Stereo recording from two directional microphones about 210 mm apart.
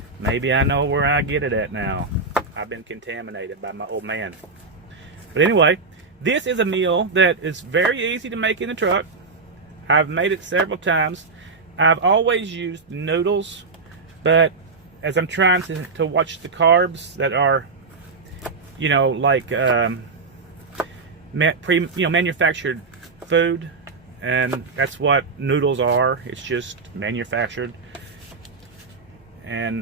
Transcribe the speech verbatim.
Maybe I know where I get it at now. I've been contaminated by my old man. But anyway, this is a meal that is very easy to make in the truck. I've made it several times. I've always used noodles, but as I'm trying to, to watch the carbs that are, you know, like um, pre, you know, manufactured food, and that's what noodles are. It's just manufactured. And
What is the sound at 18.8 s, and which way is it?
Speech, 60° right (ahead or behind).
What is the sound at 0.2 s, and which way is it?
A man's voice, 60° right (ahead or behind).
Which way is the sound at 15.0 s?
60° right (ahead or behind).